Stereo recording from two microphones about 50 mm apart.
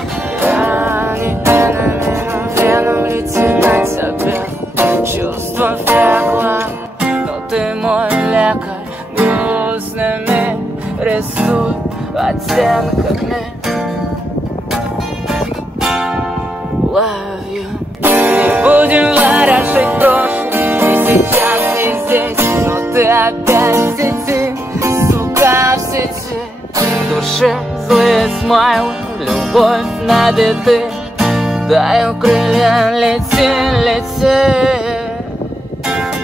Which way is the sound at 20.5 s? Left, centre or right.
Right.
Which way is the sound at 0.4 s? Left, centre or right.
Right.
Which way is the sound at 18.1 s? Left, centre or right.
Right.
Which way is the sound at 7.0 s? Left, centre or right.
Right.